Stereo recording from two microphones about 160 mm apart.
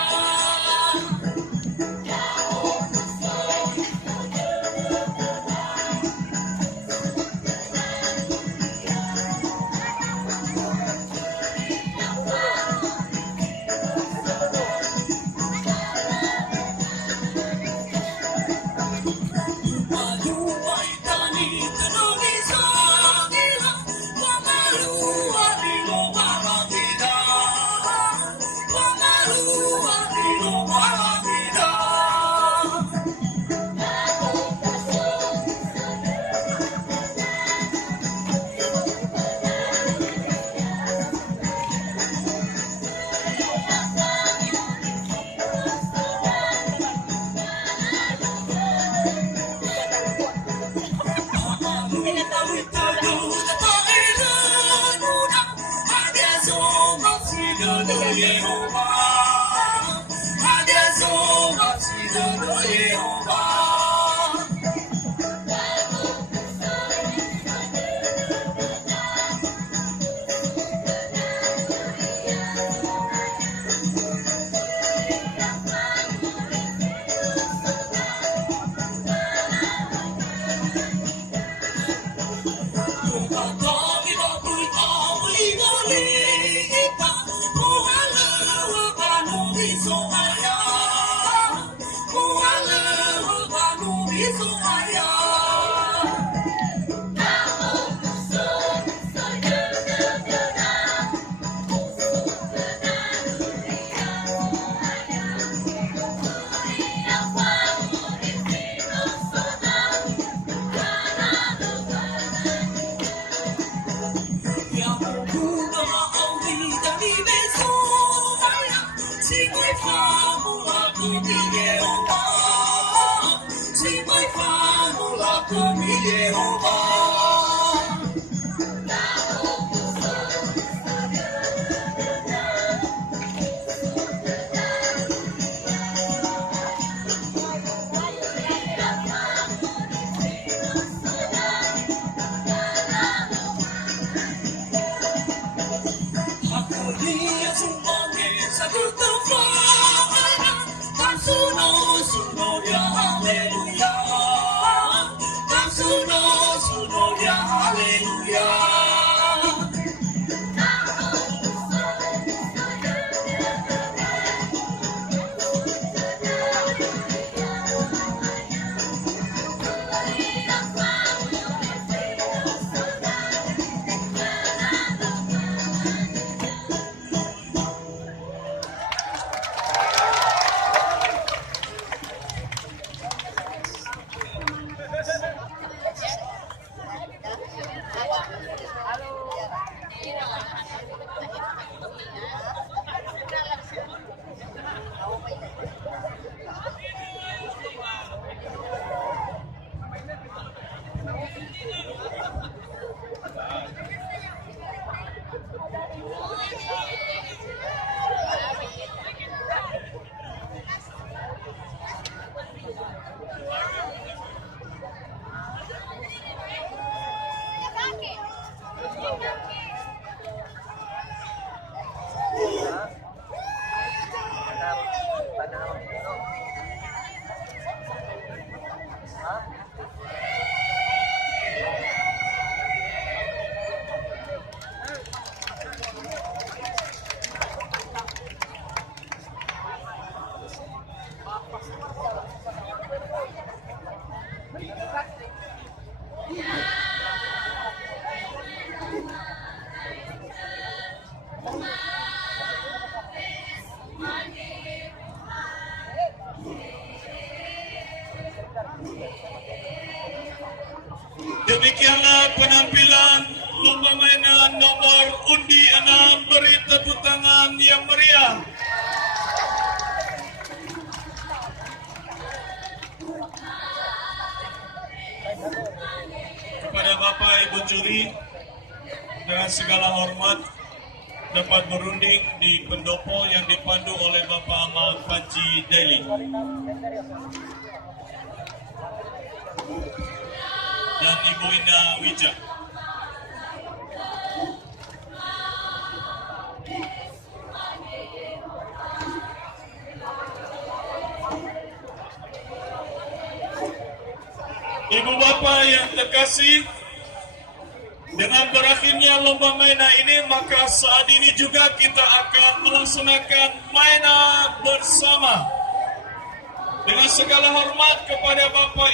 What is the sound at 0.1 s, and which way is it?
Music, 20° left (ahead or behind).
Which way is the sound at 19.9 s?
15° left (ahead or behind).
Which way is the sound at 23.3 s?
15° left (ahead or behind).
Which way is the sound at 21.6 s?
20° left (ahead or behind).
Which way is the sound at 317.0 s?
15° right (ahead or behind).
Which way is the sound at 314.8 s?
15° left (ahead or behind).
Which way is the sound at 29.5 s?
20° left (ahead or behind).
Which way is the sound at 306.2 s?
10° left (ahead or behind).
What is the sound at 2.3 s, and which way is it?
Music, 20° left (ahead or behind).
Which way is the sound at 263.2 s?
20° left (ahead or behind).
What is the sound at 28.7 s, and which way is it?
Music, 20° left (ahead or behind).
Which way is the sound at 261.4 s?
20° left (ahead or behind).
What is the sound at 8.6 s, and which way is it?
Music, 20° left (ahead or behind).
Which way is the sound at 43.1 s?
15° left (ahead or behind).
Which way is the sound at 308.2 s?
15° left (ahead or behind).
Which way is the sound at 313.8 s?
20° left (ahead or behind).